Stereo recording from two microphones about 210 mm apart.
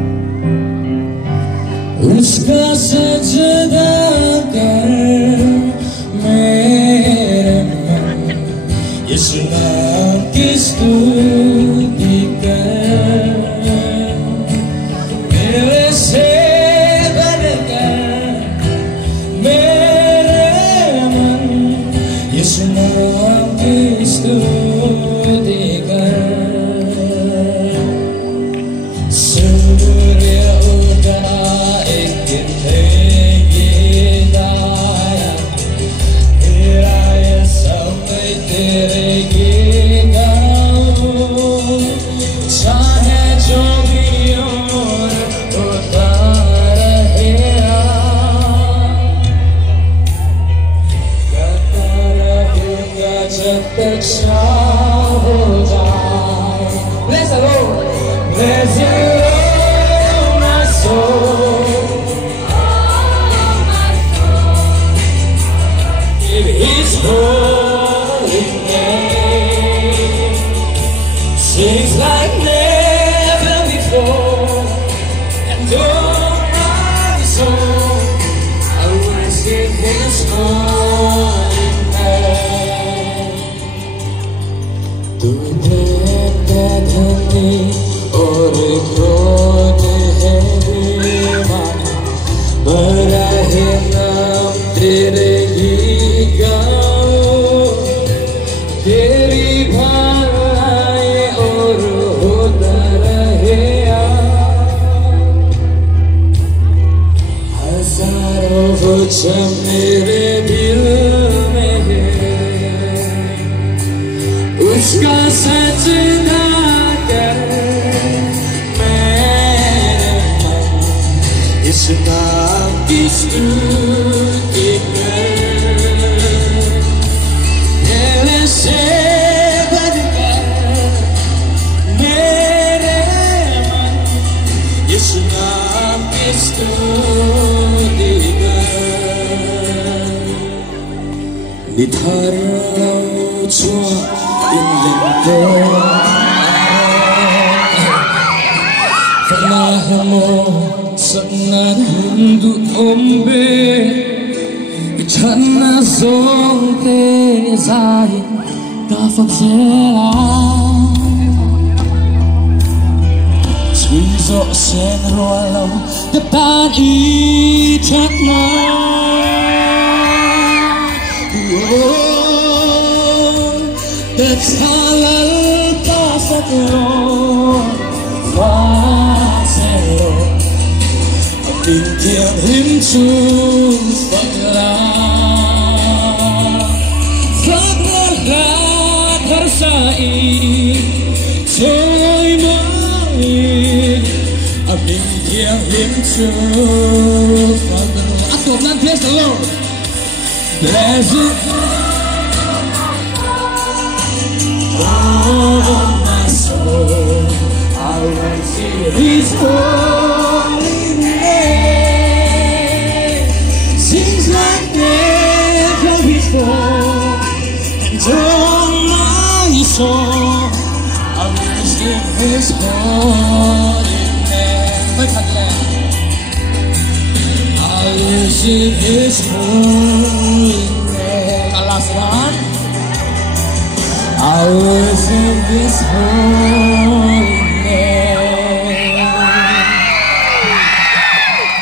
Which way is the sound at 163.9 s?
Centre (ahead or behind).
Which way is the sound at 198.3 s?
60° right (ahead or behind).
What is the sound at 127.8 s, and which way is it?
Music, 45° right (ahead or behind).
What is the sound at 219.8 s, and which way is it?
Music, 25° left (ahead or behind).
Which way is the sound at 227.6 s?
60° right (ahead or behind).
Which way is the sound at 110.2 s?
55° right (ahead or behind).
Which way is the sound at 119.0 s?
40° right (ahead or behind).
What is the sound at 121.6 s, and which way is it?
Music, 55° right (ahead or behind).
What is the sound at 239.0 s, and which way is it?
Music, 55° left (ahead or behind).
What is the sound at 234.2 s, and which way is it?
Music, 30° left (ahead or behind).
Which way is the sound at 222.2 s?
20° right (ahead or behind).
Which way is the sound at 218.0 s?
35° left (ahead or behind).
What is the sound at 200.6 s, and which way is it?
Music, 60° right (ahead or behind).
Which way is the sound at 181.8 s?
60° right (ahead or behind).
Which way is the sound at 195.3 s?
60° right (ahead or behind).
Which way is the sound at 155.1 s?
55° right (ahead or behind).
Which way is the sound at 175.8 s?
35° left (ahead or behind).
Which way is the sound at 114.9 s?
50° right (ahead or behind).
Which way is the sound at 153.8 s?
55° right (ahead or behind).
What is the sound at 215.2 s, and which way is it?
Music, 45° left (ahead or behind).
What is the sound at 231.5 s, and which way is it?
Music, 30° left (ahead or behind).